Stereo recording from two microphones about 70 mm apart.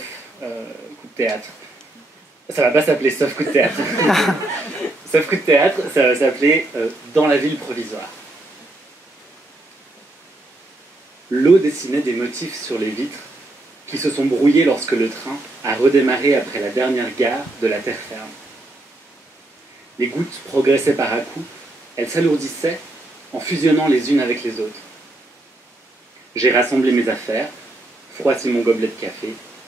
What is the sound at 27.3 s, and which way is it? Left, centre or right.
Speech, right.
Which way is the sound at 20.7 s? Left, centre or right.
Right.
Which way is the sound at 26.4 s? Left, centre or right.
Right.